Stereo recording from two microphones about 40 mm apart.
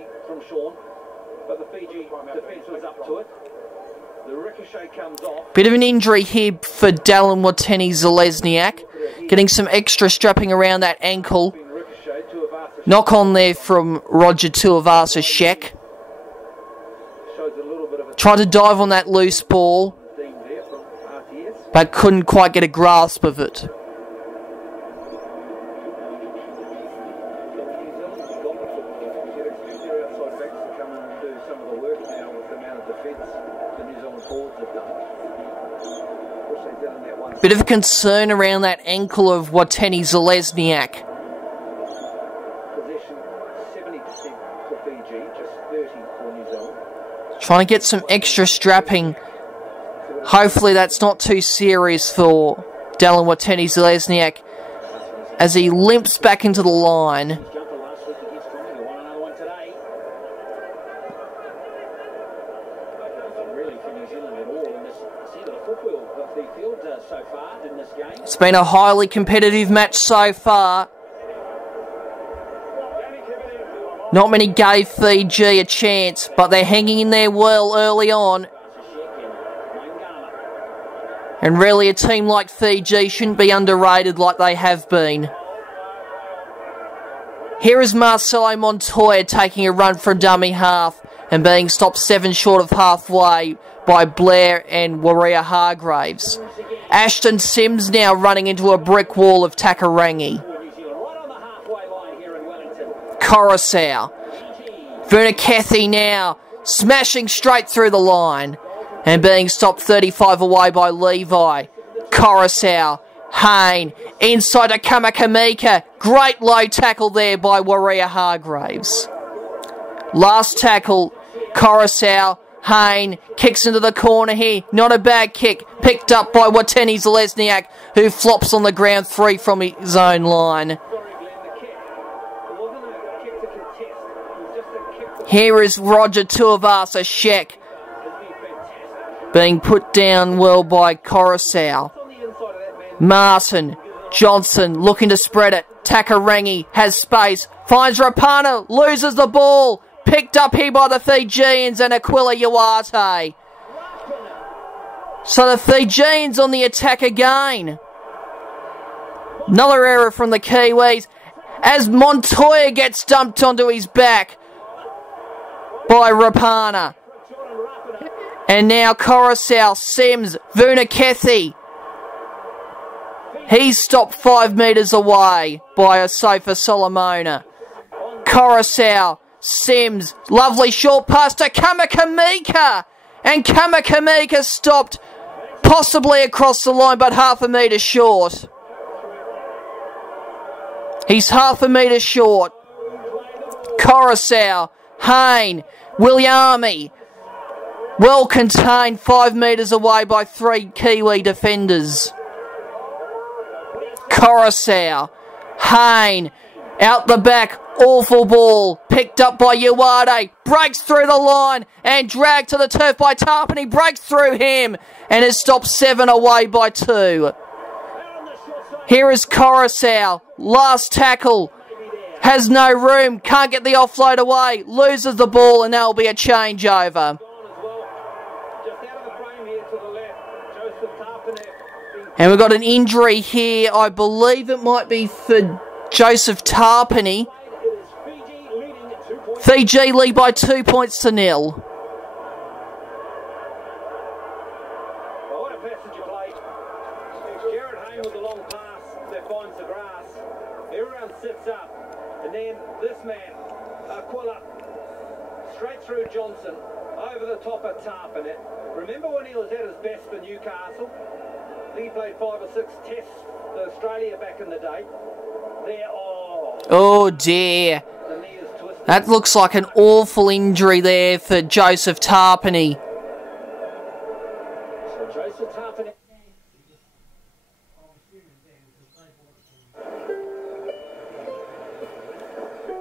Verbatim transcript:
from Sean, but the Fiji defence was up to it. The ricochet comes off. Bit of an injury here for Dallin Watene-Zelezniak. Getting some extra strapping around that ankle. Knock on there from Roger Tuivasa-Sheck. Tried to dive on that loose ball, but couldn't quite get a grasp of it. Bit of a concern around that ankle of Watene-Zelezniak. Trying to get some extra strapping. Hopefully that's not too serious for Dallin Watene-Zelezniak as he limps back into the line. It's been a highly competitive match so far. Not many gave Fiji a chance, but they're hanging in there well early on. And really a team like Fiji shouldn't be underrated like they have been. Here is Marcelo Montoya taking a run from dummy half and being stopped seven short of halfway by Blair and Waria-Hargraves. Ashton Sims now running into a brick wall of Takarangi. Coruscant. Vunikethi now smashing straight through the line and being stopped thirty-five away by Levi. Coruscant. Hayne. Inside to Kamakamika. Great low tackle there by Waria-Hargraves. Last tackle. Coruscant. Hayne kicks into the corner here. Not a bad kick. Picked up by Watene-Zelezniak, who flops on the ground three from his own line. Here is Roger Tuivasa-Sheck being put down well by Coruscant. Martin. Johnson looking to spread it. Takarangi has space. Finds Rapana. Loses the ball. Picked up here by the Fijians and Aquila Uate. So the Fijians on the attack again. Another error from the Kiwis as Montoya gets dumped onto his back by Rapana. And now Coruscant, Sims, Vunikethi. He's stopped five metres away by Asofa Solomona. Coruscant, Sims, lovely short pass to Kamakamika. And Kamakamika stopped possibly across the line, but half a metre short. He's half a metre short. Coruscant, Hayne, Williami. Well contained, five metres away by three Kiwi defenders. Coruscant, Hayne, out the back, awful ball, picked up by Uate, breaks through the line and dragged to the turf by Tarpany, breaks through him and is stopped seven away by two. Here is Coruscant, last tackle, has no room, can't get the offload away, loses the ball and there'll be a changeover. And we've got an injury here, I believe it might be for Joseph Tarpany. Fiji lead by two points to nil. Everyone sits up, and then this man, Aquila, straight through Johnson, over the top of Tarpany. Remember when he was at his best for Newcastle? He played five or six tests for Australia back in the day. There, oh. Oh dear. That looks like an awful injury there for Joseph Tarpany. So Joseph Tarpany.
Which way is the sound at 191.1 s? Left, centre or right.
Left.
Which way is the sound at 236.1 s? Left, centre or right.
Centre.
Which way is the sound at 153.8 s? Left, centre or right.
Left.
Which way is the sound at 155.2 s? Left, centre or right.
Left.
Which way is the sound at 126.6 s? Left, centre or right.
Centre.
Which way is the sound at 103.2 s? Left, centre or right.
Centre.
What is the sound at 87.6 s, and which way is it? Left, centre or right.
Speech, left.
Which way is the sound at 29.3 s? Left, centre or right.
Centre.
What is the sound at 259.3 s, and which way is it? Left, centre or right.
A man's voice, centre.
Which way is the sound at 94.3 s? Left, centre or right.
Left.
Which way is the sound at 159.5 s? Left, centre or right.
Left.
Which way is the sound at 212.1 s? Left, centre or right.
Left.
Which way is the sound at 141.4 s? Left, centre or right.
Left.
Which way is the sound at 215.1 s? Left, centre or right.
Left.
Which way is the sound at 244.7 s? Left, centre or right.
Centre.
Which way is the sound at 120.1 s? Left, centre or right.
Left.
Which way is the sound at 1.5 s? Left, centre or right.
Centre.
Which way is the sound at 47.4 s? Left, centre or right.
Centre.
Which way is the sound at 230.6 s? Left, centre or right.
Centre.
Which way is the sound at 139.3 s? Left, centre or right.
Left.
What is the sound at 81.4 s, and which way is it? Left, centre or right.
Speech, left.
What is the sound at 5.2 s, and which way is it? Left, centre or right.
Speech, centre.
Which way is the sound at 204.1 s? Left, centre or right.
Centre.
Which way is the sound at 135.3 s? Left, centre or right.
Left.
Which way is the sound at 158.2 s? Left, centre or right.
Centre.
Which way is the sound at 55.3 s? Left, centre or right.
Left.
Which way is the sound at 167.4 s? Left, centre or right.
Centre.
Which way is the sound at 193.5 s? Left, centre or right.
Left.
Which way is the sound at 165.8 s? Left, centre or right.
Left.